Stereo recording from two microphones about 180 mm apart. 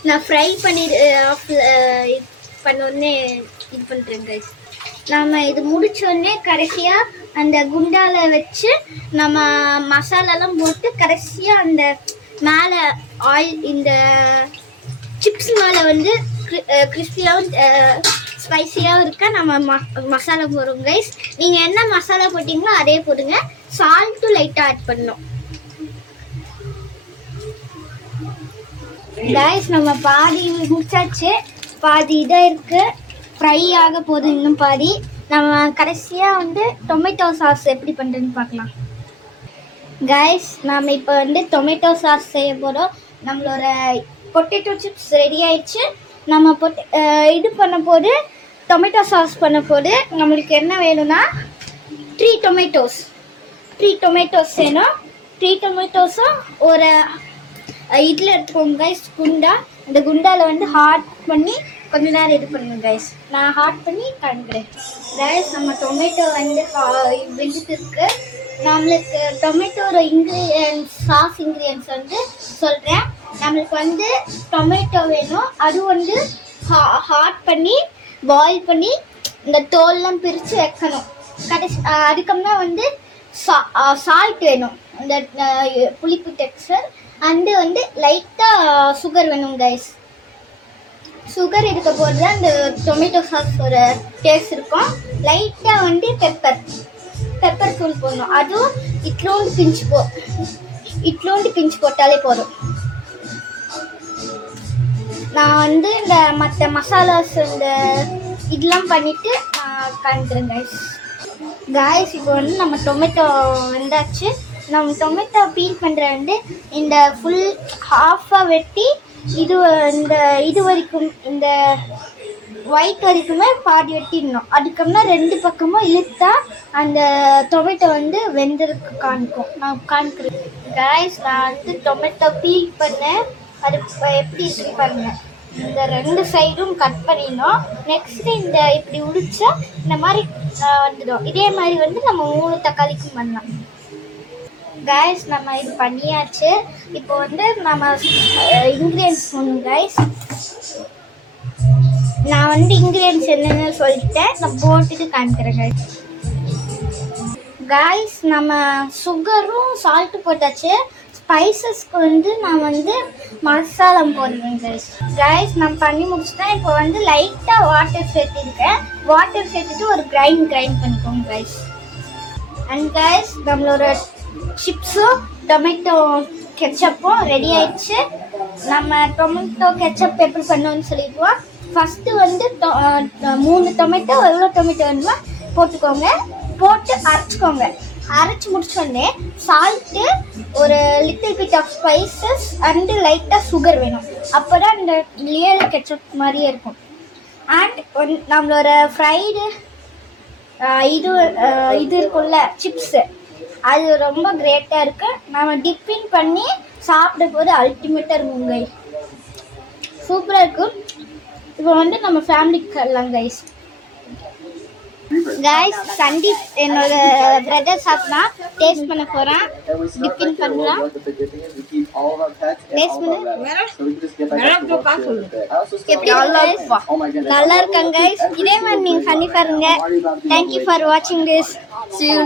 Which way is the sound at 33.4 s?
25° left (ahead or behind).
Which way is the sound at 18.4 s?
75° left (ahead or behind).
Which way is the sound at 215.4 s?
5° left (ahead or behind).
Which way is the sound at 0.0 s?
70° left (ahead or behind).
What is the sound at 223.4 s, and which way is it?
A woman's voice, 55° right (ahead or behind).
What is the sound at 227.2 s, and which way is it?
A woman's voice, 30° left (ahead or behind).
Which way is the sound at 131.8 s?
15° left (ahead or behind).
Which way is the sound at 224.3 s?
40° right (ahead or behind).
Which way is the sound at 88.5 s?
30° left (ahead or behind).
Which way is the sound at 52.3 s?
50° left (ahead or behind).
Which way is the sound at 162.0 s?
10° right (ahead or behind).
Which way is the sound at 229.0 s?
15° right (ahead or behind).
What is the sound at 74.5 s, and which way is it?
Child singing, 10° left (ahead or behind).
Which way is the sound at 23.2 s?
80° left.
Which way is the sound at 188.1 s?
15° left (ahead or behind).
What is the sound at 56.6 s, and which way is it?
A child's voice, 75° left (ahead or behind).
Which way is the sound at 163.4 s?
10° right (ahead or behind).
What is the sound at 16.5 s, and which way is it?
A woman's voice, 75° left (ahead or behind).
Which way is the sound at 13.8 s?
85° left.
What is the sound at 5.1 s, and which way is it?
A woman's voice, 75° left (ahead or behind).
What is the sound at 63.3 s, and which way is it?
Speech, 25° left (ahead or behind).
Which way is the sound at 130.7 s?
5° left (ahead or behind).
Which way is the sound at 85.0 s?
20° left (ahead or behind).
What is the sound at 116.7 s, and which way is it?
Child singing, centre (ahead or behind).